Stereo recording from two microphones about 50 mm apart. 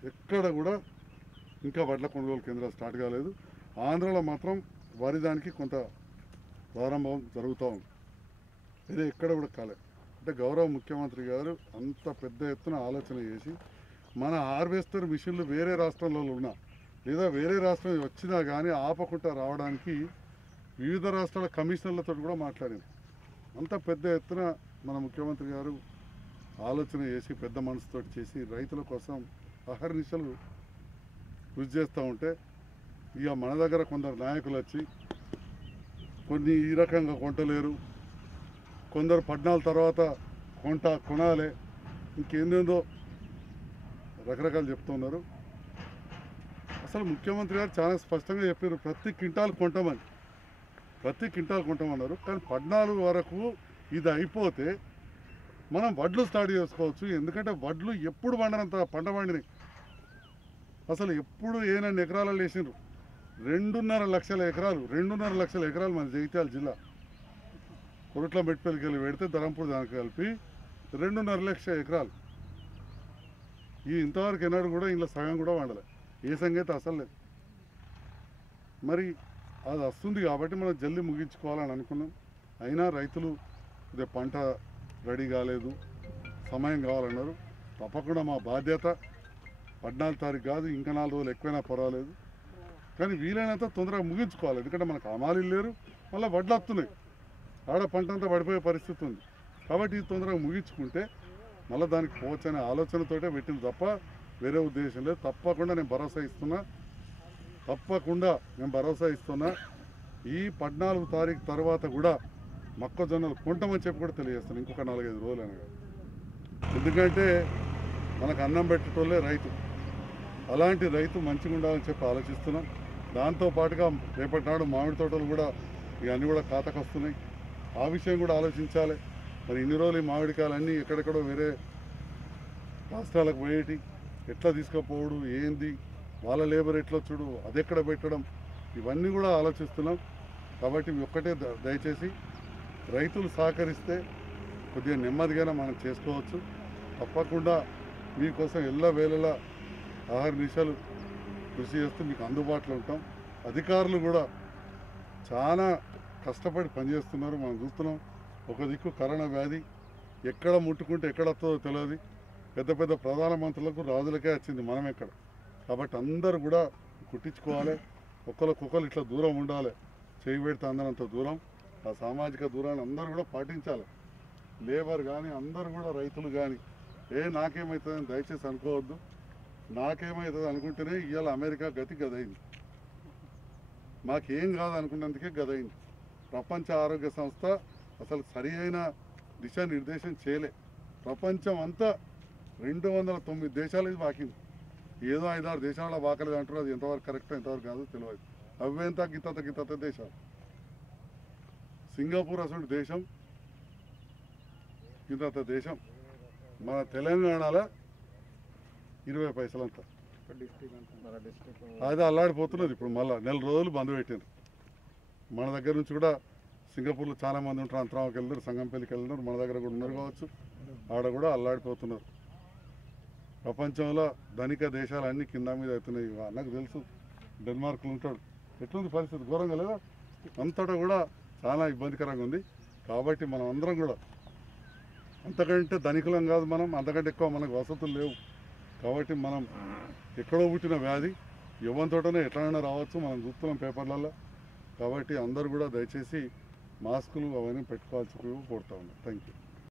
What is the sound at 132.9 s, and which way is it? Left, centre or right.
Speech, centre.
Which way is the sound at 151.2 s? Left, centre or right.
Centre.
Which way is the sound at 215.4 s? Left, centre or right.
Centre.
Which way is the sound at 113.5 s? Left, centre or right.
Centre.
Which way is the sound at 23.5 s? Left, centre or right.
Centre.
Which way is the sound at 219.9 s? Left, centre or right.
Centre.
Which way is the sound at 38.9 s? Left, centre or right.
Centre.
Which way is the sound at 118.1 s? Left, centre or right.
Centre.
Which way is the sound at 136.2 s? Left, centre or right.
Centre.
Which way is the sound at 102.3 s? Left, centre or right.
Centre.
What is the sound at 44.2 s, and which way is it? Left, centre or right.
Speech, centre.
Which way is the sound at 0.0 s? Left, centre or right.
Centre.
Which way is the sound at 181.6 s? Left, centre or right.
Centre.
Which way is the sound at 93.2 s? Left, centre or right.
Centre.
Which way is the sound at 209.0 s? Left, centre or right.
Centre.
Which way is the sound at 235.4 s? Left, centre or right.
Centre.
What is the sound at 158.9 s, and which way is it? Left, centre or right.
Speech, centre.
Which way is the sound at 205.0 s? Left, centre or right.
Centre.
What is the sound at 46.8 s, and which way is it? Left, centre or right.
Speech, centre.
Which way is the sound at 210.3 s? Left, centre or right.
Centre.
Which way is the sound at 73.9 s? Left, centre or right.
Centre.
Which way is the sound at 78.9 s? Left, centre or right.
Centre.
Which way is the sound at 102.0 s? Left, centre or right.
Centre.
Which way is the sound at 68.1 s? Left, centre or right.
Centre.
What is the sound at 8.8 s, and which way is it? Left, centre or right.
Speech, centre.